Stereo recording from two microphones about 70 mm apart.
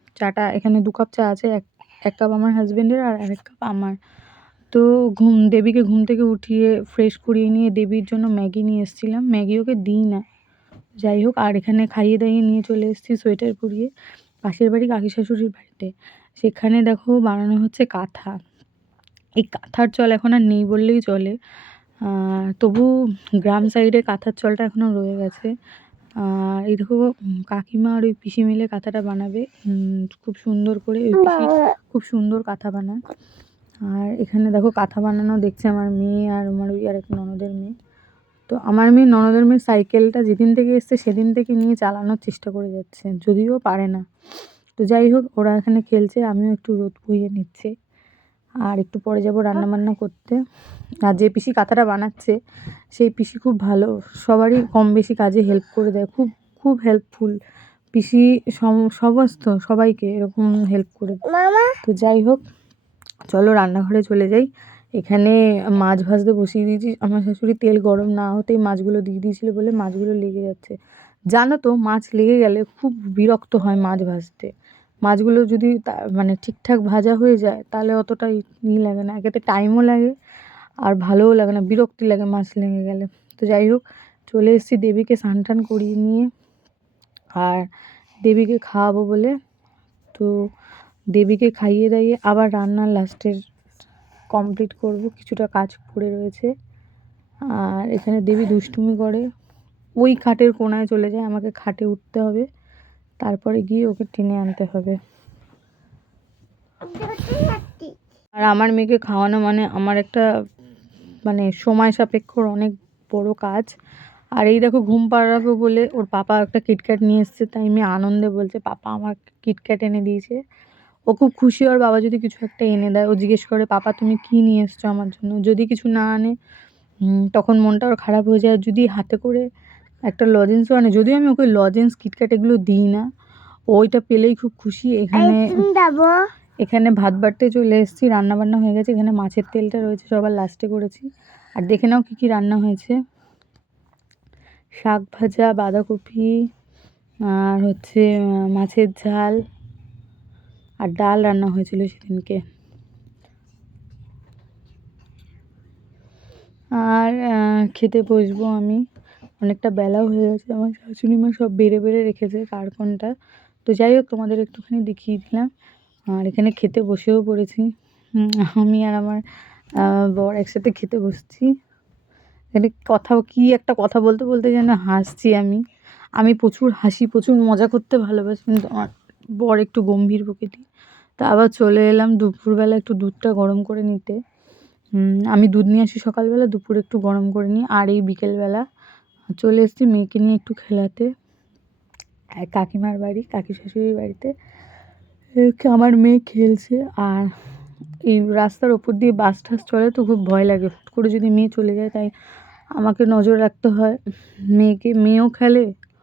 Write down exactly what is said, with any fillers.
চাটা এখানে দু কাপ চা আছে, এক এক কাপ আমার হাজব্যান্ডের আর আরেক কাপ আমার। তো ঘুম দেবীকে ঘুম থেকে উঠিয়ে ফ্রেশ করিয়ে নিয়ে দেবীর জন্য ম্যাগি নিয়ে এসেছিলাম। ম্যাগি ওকে দিই না, যাই হোক। আর এখানে খাইয়ে দাইয়ে নিয়ে চলে এসেছি সোয়েটার পরিয়ে পাশের বাড়ি কাকি শাশুড়ির বাড়িতে। সেখানে দেখো বানানো হচ্ছে কাঁথা। এই কাঁথার চল এখন আর নেই বললেই চলে, তবু গ্রাম সাইডে কাঁথার চলটা এখনও রয়ে গেছে। আর এই দেখো কাকিমা আর ওই পিসি মিলে কাঁথাটা বানাবে খুব সুন্দর করে। ওই পিসি খুব সুন্দর কাঁথা বানায়। আর এখানে দেখো কাঁথা বানানো দেখছে আমার মেয়ে আর আমার ওই আর এক ননদের মেয়ে। তো আমার মেয়ে ননদের মেয়ে সাইকেলটা যেদিন থেকে এসছে সেদিন থেকে নিয়ে চালানোর চেষ্টা করে যাচ্ছে, যদিও পারে না। তো যাই হোক, ওরা এখানে খেলছে, আমিও একটু রোদ বইয়ে নিচ্ছি। আর একটু পরে যাব রান্না বান্না করতে। আর যে পিসি কাঁথাটা বানাচ্ছে সেই পিসি খুব ভালো, সবারই কম বেশি কাজে হেল্প করে দেয়, খুব খুব হেল্পফুল পিসি, সমস্ত সবাইকে এরকম হেল্প করে। তো যাই হোক, চলো রান্নাঘরে চলে যাই। এখানে মাছ ভাজতে বসিয়ে দিয়েছি। আমার শাশুড়ি তেল গরম না হতেই মাছগুলো দিয়ে দিয়েছিল বলে মাছগুলো লেগে যাচ্ছে। জানো তো, মাছ লেগে গেলে খুব বিরক্ত হয় মাছ ভাজতে। মাছগুলো যদি মানে ঠিকঠাক ভাজা হয়ে যায় তাহলে অতটা ই লাগে না, একেতে টাইমও লাগে আর ভালোও লাগে না, বিরক্তি লাগে মাছ লেগে গেলে। তো যাই হোক, চলে এসেছি দেবীকে স্নান টান করিয়ে নিয়ে আর দেবীকে খাওয়াবো বলে। তো দেবীকে খাইয়ে দাইয়ে আবার রান্নার লাস্টের কমপ্লিট করব, কিছুটা কাজ পড়ে রয়েছে। আর এখানে দেবী দুষ্টুমি করে, ওই খাটের কোনায় চলে যায়, আমাকে খাটে উঠতে হবে, তারপরে গিয়ে ওকে টেনে আনতে হবে। আর আমার মেয়েকে খাওয়ানো মানে আমার একটা মানে সময় সাপেক্ষর অনেক বড় কাজ। আর এই দেখো ঘুম পাড়াবো বলে ওর পাপা একটা কিটক্যাট নিয়ে এসছে, তাই মেয়ে আনন্দে বলছে পাপা আমার কিটক্যাট এনে দিয়েছে। ও খুব খুশি ওর বাবা যদি কিছু একটা এনে দেয়। ও জিজ্ঞেস করে পাপা তুমি কি নিয়ে এসছো আমার জন্য। যদি কিছু না আনে তখন মনটা ওর খারাপ হয়ে যায়। যদি হাতে করে একটা লজেন্সও আনে, যদিও আমি ওকে লজেন্স কিটক্যাট এগুলো দিই না, ওইটা পেলেই খুব খুশি। এখানে এখানে ভাত বাড়তে চলে এসেছি, রান্না বান্না হয়ে গেছে। এখানে মাছের তেলটা রয়েছে, সবার লাস্টে করেছি। আর দেখে নাও কী কী রান্না হয়েছে। শাক ভাজা, বাঁধাকপি, আর হচ্ছে মাছের ঝাল, আর ডাল রান্না হয়েছিল সেদিনকে। আর খেতে বসবো আমি, অনেকটা বেলাও হয়ে গেছে। আমার শাশুড়ি মা সব বেড়ে বেড়ে রেখেছে কার কোনটা। তো যাই হোক, তোমাদের একটুখানি দেখিয়ে দিলাম। আর এখানে খেতে বসেও পড়েছি, আমি আর আমার বর একসাথে খেতে বসছি। এখানে কথা কি একটা কথা বলতে বলতে যেন হাসছি আমি আমি প্রচুর হাসি, প্রচুর মজা করতে ভালোবাসি, কিন্তু আমার বর একটু গম্ভীর প্রকৃতি। তা আবার চলে এলাম দুপুরবেলা একটু দুধটা গরম করে নিতে। আমি দুধ নিয়ে আসি সকালবেলা, দুপুরে একটু গরম করে নিই। আর এই বিকেলবেলা চলে এসেছি মেয়েকে নিয়ে একটু খেলাতে কাকিমার বাড়ি, কাকি শাশুড়ির বাড়িতে। আমার মেয়ে খেলছে। আর এই রাস্তার ওপর দিয়ে বাস টাস চলে, তো খুব ভয় লাগে হুট করে যদি মেয়ে চলে যায়, তাই আমাকে নজর রাখতে হয়। মেয়েকে মেয়েও খেলে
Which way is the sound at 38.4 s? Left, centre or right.
Right.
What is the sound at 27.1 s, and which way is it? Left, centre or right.
Speech, centre.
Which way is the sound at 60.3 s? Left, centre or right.
Centre.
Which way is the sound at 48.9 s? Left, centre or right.
Right.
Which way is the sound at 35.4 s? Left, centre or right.
Right.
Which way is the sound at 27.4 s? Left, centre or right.
Right.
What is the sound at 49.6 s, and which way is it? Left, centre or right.
A woman's voice, right.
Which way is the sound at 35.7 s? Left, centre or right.
Right.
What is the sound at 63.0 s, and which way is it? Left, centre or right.
A woman's voice, right.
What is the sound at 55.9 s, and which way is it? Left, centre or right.
A woman's voice, right.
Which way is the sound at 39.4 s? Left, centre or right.
Right.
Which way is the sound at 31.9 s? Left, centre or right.
Right.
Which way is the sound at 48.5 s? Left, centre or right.
Right.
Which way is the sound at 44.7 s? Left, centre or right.
Right.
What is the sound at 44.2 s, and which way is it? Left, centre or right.
Speech, centre.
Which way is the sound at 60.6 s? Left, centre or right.
Right.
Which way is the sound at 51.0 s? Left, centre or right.
Right.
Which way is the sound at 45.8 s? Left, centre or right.
Right.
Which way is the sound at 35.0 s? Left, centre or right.
Right.